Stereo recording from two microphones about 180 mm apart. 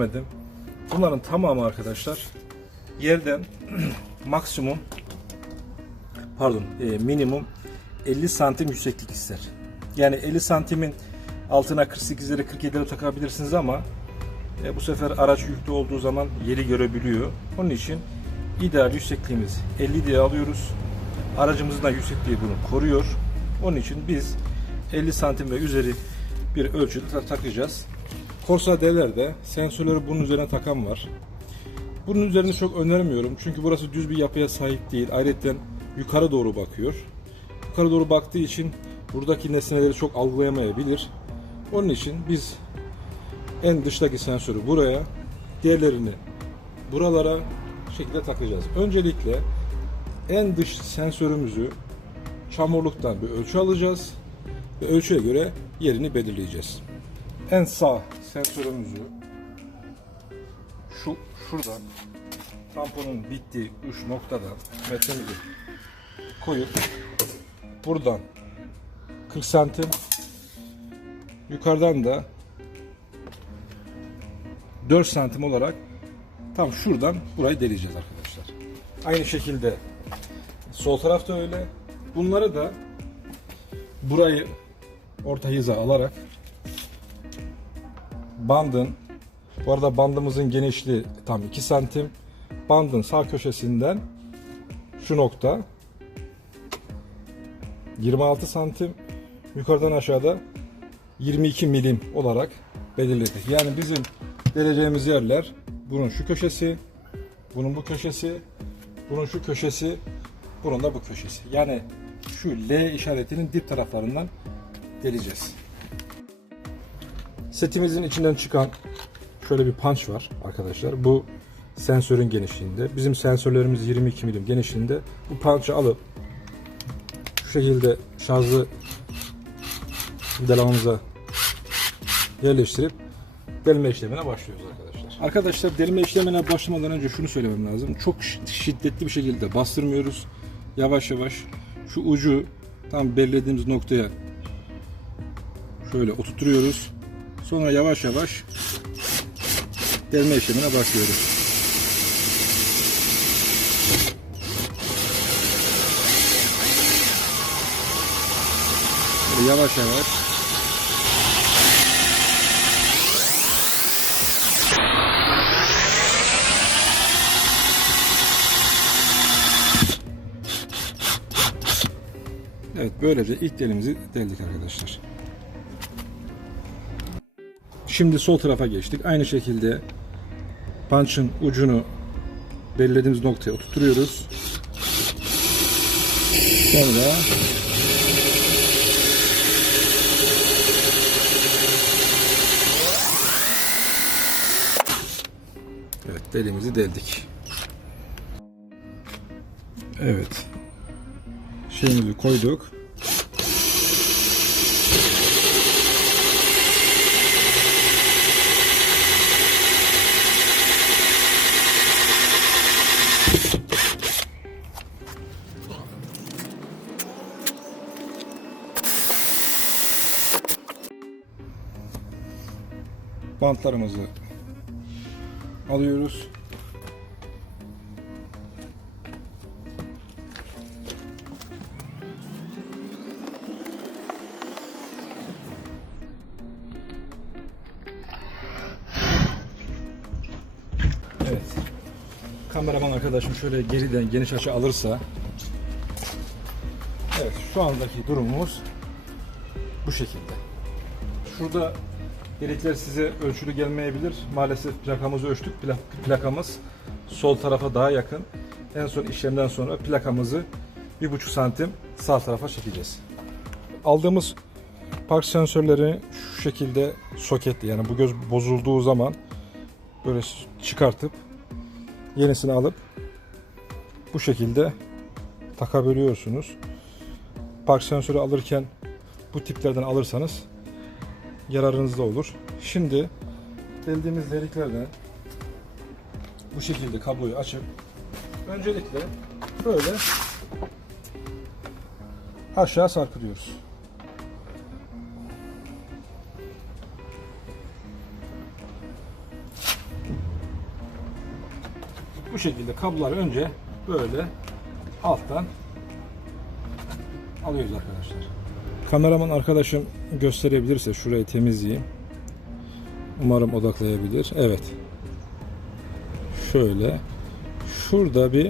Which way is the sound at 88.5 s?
30° left (ahead or behind).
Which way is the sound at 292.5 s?
25° left (ahead or behind).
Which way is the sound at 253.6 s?
10° left (ahead or behind).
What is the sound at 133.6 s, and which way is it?
Speech, 15° left (ahead or behind).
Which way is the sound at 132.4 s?
25° left (ahead or behind).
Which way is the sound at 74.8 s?
60° left (ahead or behind).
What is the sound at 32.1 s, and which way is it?
A man's voice, 40° left (ahead or behind).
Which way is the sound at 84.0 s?
50° left (ahead or behind).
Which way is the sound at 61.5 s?
10° left (ahead or behind).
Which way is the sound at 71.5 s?
40° left (ahead or behind).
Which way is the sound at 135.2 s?
55° right (ahead or behind).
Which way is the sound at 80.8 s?
30° left (ahead or behind).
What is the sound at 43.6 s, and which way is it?
A man's voice, 35° left (ahead or behind).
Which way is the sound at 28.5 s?
35° left (ahead or behind).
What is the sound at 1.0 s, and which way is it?
A man's voice, 10° right (ahead or behind).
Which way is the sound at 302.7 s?
15° left (ahead or behind).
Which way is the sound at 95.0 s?
35° left (ahead or behind).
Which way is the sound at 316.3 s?
35° left (ahead or behind).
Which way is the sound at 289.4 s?
Centre (ahead or behind).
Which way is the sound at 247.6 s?
35° left (ahead or behind).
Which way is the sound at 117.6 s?
20° left (ahead or behind).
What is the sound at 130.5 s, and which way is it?
Speech, 20° left (ahead or behind).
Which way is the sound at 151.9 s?
40° right (ahead or behind).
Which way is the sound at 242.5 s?
50° right (ahead or behind).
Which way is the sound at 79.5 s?
10° left (ahead or behind).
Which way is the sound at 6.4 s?
15° left (ahead or behind).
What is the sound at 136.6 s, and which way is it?
Speech, 45° right (ahead or behind).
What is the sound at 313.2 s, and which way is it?
A man's voice, 30° left (ahead or behind).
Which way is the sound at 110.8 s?
45° left (ahead or behind).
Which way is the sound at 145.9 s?
50° right (ahead or behind).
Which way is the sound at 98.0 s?
40° left (ahead or behind).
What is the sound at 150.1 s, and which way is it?
Speech, 45° right (ahead or behind).